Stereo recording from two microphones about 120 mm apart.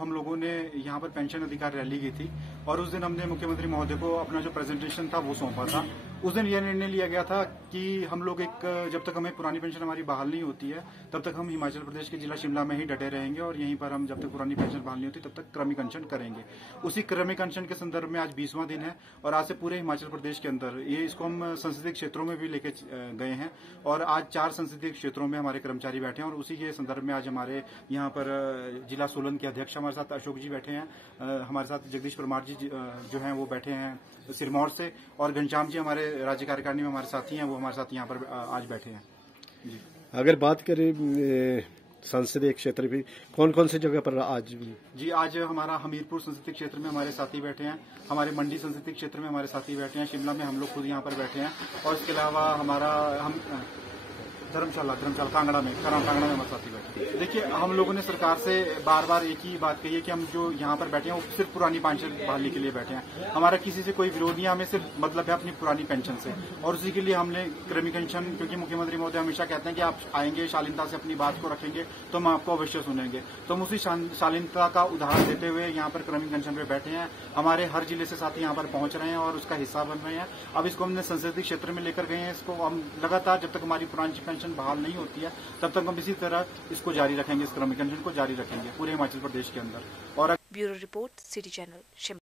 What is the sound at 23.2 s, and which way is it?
Speech, 5° left (ahead or behind).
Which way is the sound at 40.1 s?
10° left (ahead or behind).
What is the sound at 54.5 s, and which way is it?
A man's voice, 30° left (ahead or behind).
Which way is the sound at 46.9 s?
15° left (ahead or behind).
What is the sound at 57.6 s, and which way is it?
Speech, 15° left (ahead or behind).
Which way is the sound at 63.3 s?
15° left (ahead or behind).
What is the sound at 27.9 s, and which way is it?
A man's voice, centre (ahead or behind).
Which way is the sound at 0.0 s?
5° left (ahead or behind).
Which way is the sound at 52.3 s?
15° left (ahead or behind).